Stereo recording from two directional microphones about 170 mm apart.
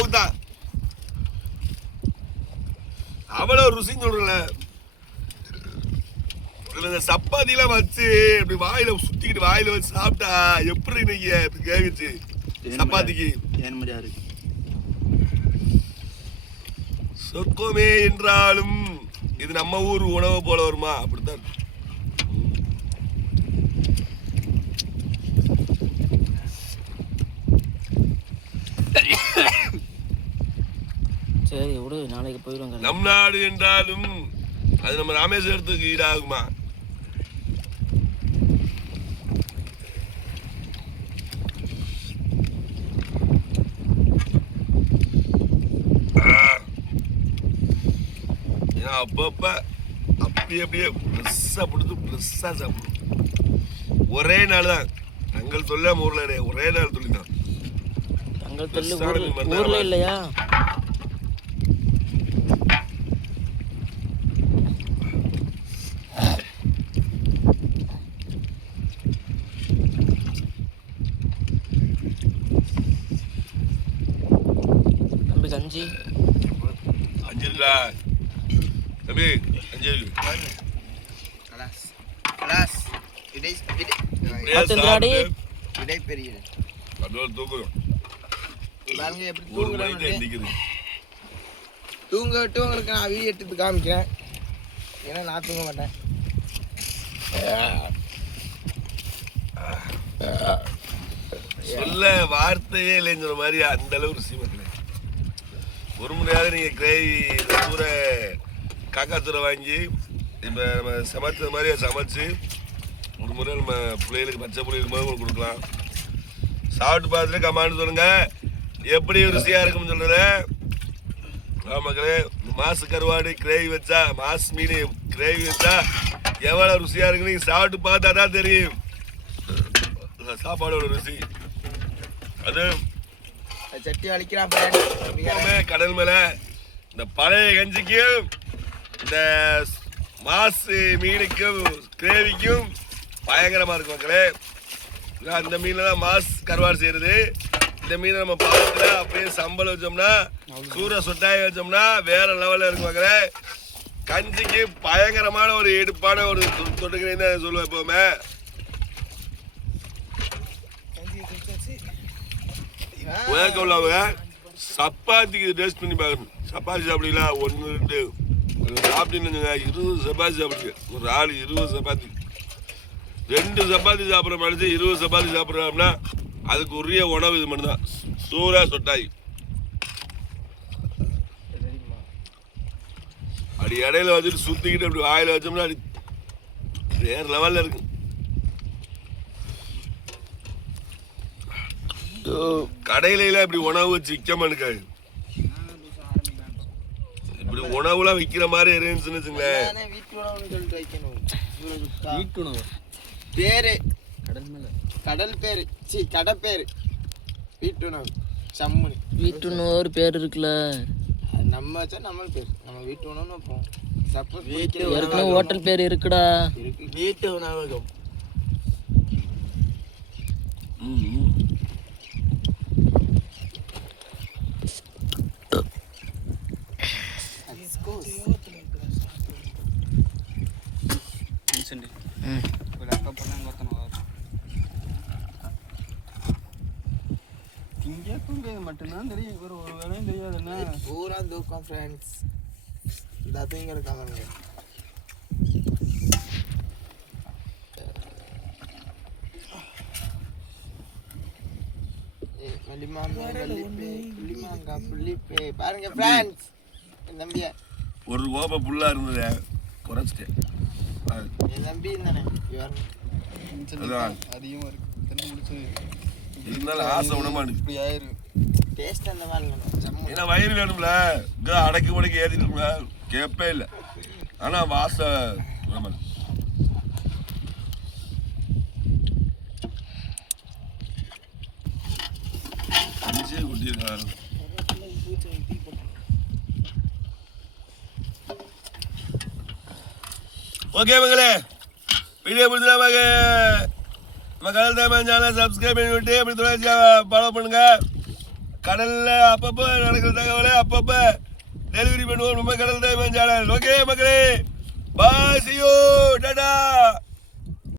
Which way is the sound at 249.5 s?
45° right (ahead or behind).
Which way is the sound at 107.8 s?
15° right (ahead or behind).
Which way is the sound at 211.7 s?
25° left (ahead or behind).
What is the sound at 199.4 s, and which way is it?
A man's voice, centre (ahead or behind).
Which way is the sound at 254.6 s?
35° left (ahead or behind).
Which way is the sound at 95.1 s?
35° left (ahead or behind).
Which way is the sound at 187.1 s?
15° right (ahead or behind).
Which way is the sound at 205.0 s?
25° left (ahead or behind).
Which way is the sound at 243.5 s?
35° left (ahead or behind).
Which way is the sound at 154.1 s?
10° right (ahead or behind).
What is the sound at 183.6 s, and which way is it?
A man's voice, 15° right (ahead or behind).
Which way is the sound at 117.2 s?
5° right (ahead or behind).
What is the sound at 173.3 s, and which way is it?
Speech, 15° left (ahead or behind).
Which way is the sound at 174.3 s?
5° right (ahead or behind).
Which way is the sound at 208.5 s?
45° left (ahead or behind).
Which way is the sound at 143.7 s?
10° left (ahead or behind).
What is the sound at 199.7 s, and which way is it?
Speech, 40° left (ahead or behind).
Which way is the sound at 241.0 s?
30° left (ahead or behind).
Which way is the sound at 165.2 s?
15° right (ahead or behind).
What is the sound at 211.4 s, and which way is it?
Vehicle, 45° left (ahead or behind).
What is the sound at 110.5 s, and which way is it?
Speech, 10° right (ahead or behind).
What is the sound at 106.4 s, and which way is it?
Speech, 10° right (ahead or behind).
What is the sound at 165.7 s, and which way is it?
Speech, 15° right (ahead or behind).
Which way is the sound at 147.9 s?
20° right (ahead or behind).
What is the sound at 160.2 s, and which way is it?
Boat, 30° left (ahead or behind).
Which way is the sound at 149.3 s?
15° right (ahead or behind).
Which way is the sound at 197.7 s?
15° right (ahead or behind).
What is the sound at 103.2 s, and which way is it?
Speech, 5° right (ahead or behind).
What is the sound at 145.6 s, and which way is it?
Speech, 10° right (ahead or behind).